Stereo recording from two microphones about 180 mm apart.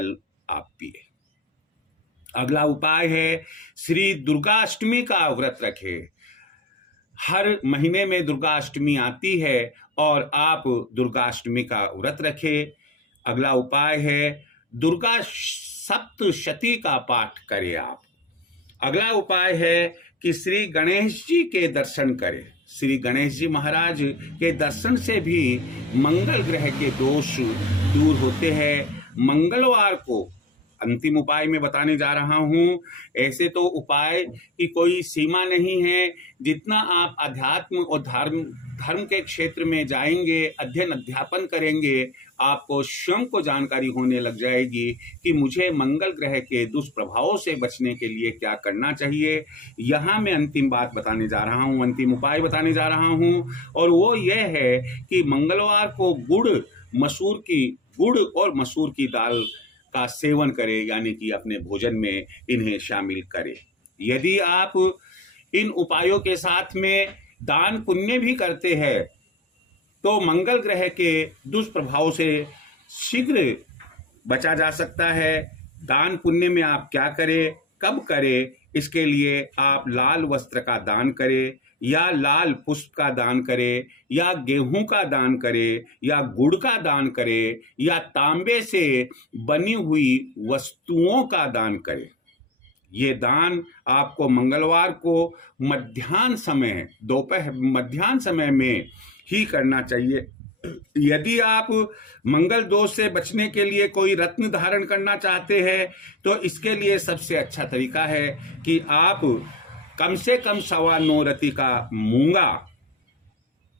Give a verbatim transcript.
आप पिए। अगला उपाय है श्री दुर्गाष्टमी का व्रत रखें। हर महीने में दुर्गाष्टमी आती है और आप दुर्गाष्टमी का व्रत रखें। अगला उपाय है दुर्गा सप्तशती का पाठ करें आप। अगला उपाय है कि श्री गणेश जी के दर्शन करें। श्री गणेश जी महाराज के दर्शन से भी मंगल ग्रह के दोष दूर होते हैं। मंगलवार को अंतिम उपाय में बताने जा रहा हूं। ऐसे तो उपाय की कोई सीमा नहीं है। जितना आप अध्यात्म और धर्म धर्म के क्षेत्र में जाएंगे, अध्ययन अध्यापन करेंगे, आपको स्वयं को जानकारी होने लग जाएगी कि मुझे मंगल ग्रह के दुष्प्रभावों से बचने के लिए क्या करना चाहिए। यहाँ मैं अंतिम बात बताने जा रहा हूँ, अंतिम उपाय बताने जा रहा हूँ, और वो यह है कि मंगलवार को गुड़ मसूर की गुड़ और मसूर की दाल का सेवन करें, यानी कि अपने भोजन में इन्हें शामिल करें। यदि आप इन उपायों के साथ में दान पुण्य भी करते हैं तो मंगल ग्रह के दुष्प्रभाव से शीघ्र बचा जा सकता है। दान पुण्य में आप क्या करें, कब करें, इसके लिए आप लाल वस्त्र का दान करें, या लाल पुष्प का दान करें, या गेहूं का दान करें, या गुड़ का दान करें, या तांबे से बनी हुई वस्तुओं का दान करें। ये दान आपको मंगलवार को मध्याह्न समय दोपहर मध्याह्न समय में ही करना चाहिए। यदि आप मंगल दोष से बचने के लिए कोई रत्न धारण करना चाहते हैं तो इसके लिए सबसे अच्छा तरीका है कि आप कम से कम सवा नौ रति का मूंगा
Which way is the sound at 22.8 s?
45° left (ahead or behind).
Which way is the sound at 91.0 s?
45° left (ahead or behind).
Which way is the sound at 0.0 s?
50° left (ahead or behind).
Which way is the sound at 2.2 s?
50° left (ahead or behind).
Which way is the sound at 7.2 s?
45° left (ahead or behind).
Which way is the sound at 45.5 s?
45° left (ahead or behind).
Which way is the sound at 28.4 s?
50° left (ahead or behind).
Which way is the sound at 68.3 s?
45° left (ahead or behind).